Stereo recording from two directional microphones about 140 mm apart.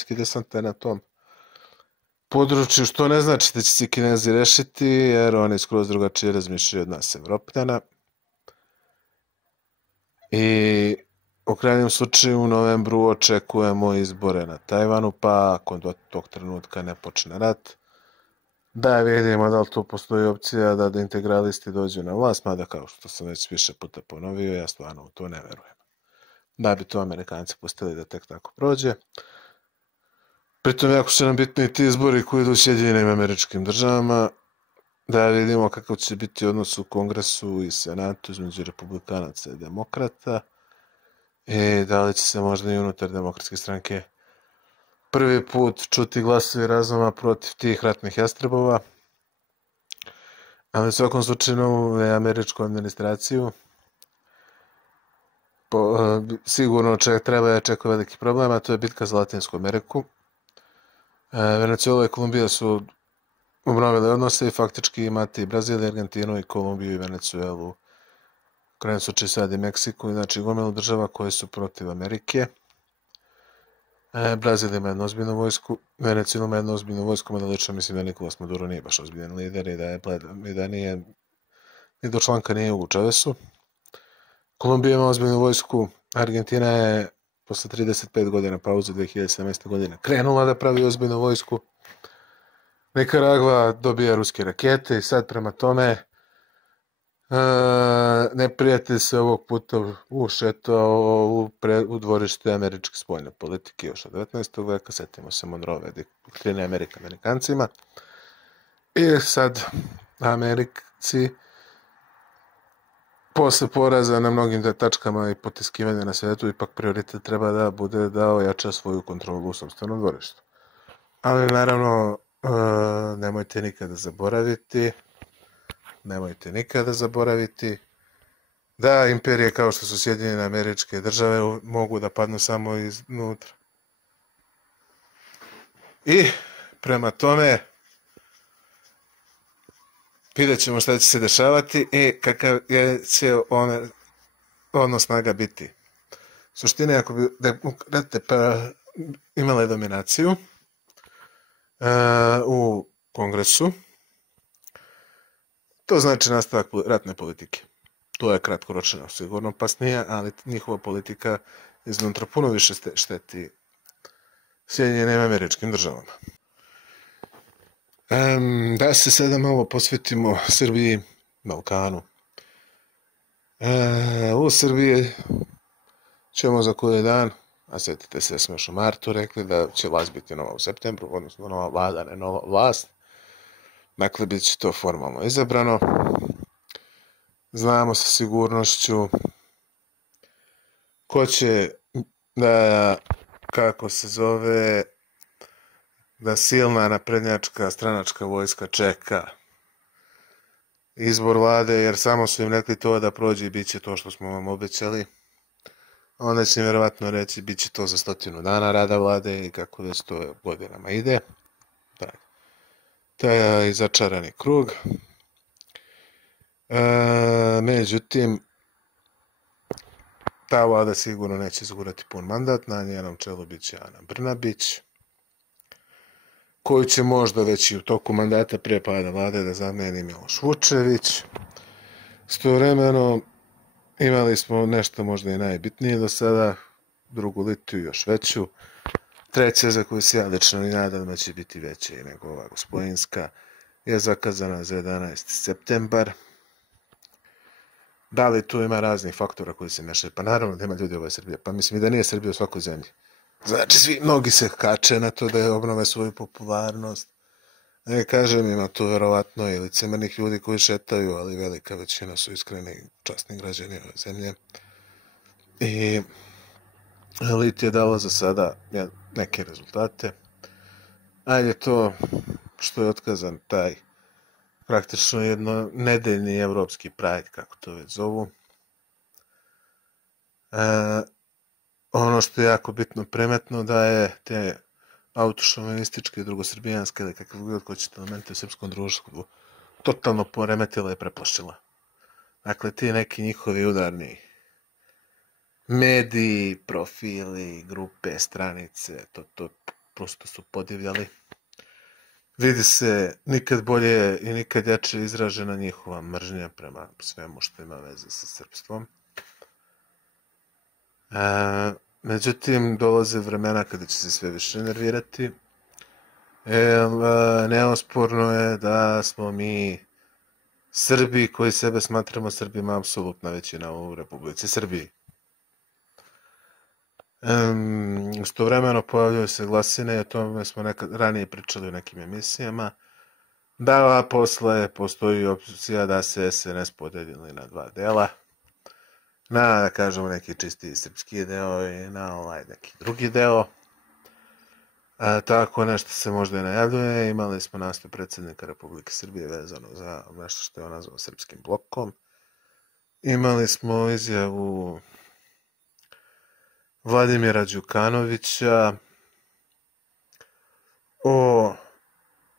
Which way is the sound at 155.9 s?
25° left (ahead or behind).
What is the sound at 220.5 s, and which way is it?
Speech, 40° left (ahead or behind).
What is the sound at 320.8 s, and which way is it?
Speech, 25° left (ahead or behind).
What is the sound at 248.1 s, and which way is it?
Speech, 45° left (ahead or behind).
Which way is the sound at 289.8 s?
15° left (ahead or behind).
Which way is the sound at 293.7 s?
45° left (ahead or behind).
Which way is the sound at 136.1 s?
25° left (ahead or behind).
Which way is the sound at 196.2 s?
40° left (ahead or behind).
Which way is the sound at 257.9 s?
60° left (ahead or behind).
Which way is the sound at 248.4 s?
30° left (ahead or behind).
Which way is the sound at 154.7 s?
25° left (ahead or behind).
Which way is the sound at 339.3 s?
25° left (ahead or behind).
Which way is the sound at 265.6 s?
65° left (ahead or behind).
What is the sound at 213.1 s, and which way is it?
Speech, 45° left (ahead or behind).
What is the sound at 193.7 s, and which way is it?
Speech, 35° left (ahead or behind).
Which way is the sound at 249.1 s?
35° left (ahead or behind).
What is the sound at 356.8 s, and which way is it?
Speech, 15° left (ahead or behind).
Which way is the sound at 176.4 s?
45° left (ahead or behind).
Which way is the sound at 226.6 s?
45° left (ahead or behind).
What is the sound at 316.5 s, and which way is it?
Speech, 25° left (ahead or behind).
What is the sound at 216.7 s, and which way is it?
Speech, 65° left (ahead or behind).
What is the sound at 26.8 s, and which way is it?
Speech, 30° left (ahead or behind).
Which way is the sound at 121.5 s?
20° left (ahead or behind).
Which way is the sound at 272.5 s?
30° left (ahead or behind).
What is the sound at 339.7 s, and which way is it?
Speech, 25° left (ahead or behind).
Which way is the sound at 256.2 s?
35° left (ahead or behind).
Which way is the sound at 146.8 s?
35° left (ahead or behind).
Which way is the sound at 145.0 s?
40° left (ahead or behind).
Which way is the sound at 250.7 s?
40° left (ahead or behind).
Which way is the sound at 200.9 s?
35° left (ahead or behind).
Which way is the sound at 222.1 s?
30° left (ahead or behind).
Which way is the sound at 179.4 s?
50° left (ahead or behind).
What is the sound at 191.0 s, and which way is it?
Speech, 55° left (ahead or behind).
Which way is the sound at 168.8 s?
65° left (ahead or behind).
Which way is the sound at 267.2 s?
30° left (ahead or behind).